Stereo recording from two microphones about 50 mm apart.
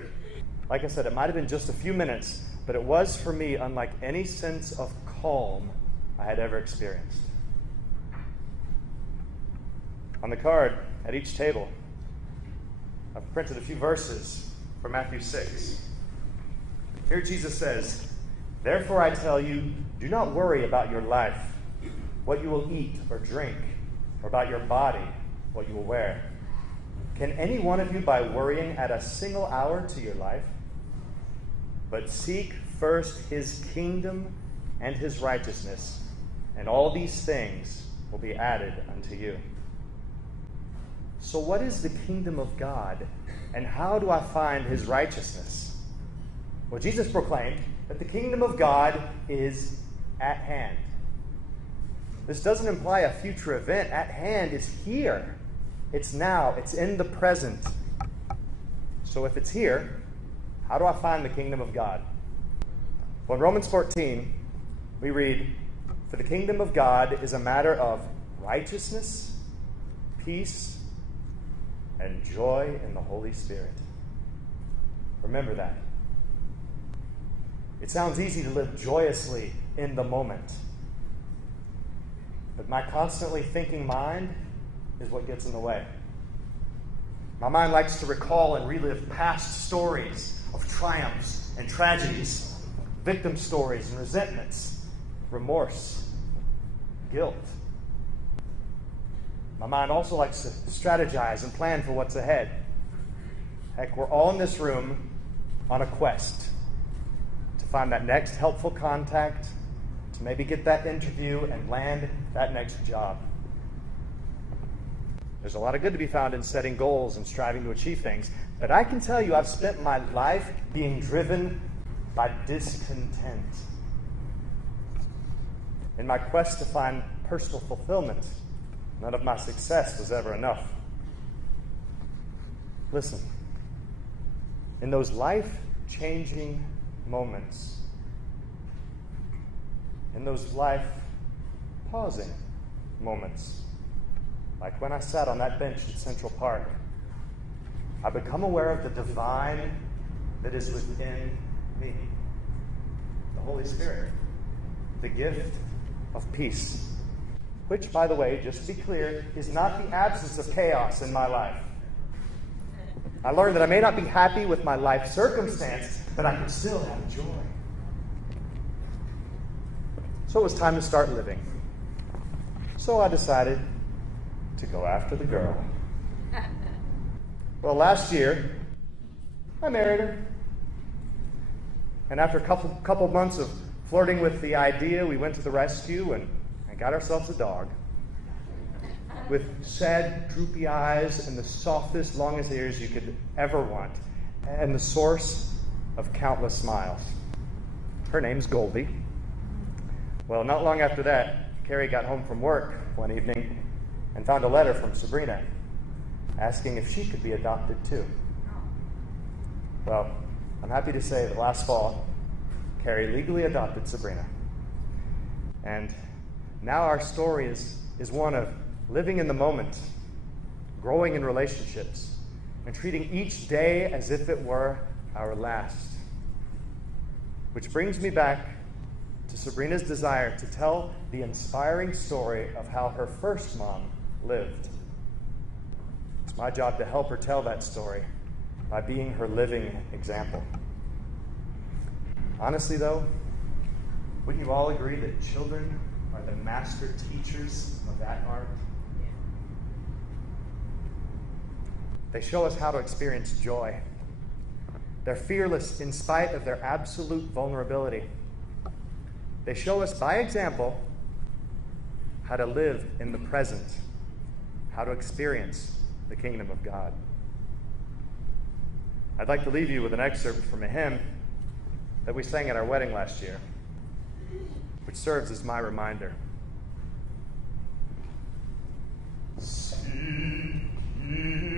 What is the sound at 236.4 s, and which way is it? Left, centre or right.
Speech, left.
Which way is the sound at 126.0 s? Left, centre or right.
Left.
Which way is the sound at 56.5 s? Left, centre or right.
Left.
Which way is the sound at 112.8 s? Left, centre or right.
Left.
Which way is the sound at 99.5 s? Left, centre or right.
Left.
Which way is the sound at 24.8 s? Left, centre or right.
Left.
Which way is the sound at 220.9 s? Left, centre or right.
Centre.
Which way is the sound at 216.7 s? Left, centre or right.
Left.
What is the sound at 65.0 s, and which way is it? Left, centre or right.
A man's voice, left.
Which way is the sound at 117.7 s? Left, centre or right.
Left.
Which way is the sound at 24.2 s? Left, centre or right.
Left.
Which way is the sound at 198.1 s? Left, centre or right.
Centre.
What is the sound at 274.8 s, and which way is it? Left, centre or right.
A man's voice, centre.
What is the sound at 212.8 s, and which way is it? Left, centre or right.
Speech, left.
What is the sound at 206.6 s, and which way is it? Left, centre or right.
Speech, left.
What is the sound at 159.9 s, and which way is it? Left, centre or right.
A man's voice, left.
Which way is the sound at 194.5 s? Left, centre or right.
Left.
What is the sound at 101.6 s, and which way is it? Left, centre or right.
Speech, centre.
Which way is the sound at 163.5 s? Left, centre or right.
Left.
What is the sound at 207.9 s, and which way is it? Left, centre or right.
Speech, left.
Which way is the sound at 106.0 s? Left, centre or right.
Left.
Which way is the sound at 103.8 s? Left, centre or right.
Left.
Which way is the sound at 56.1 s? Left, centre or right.
Left.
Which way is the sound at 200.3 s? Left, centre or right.
Left.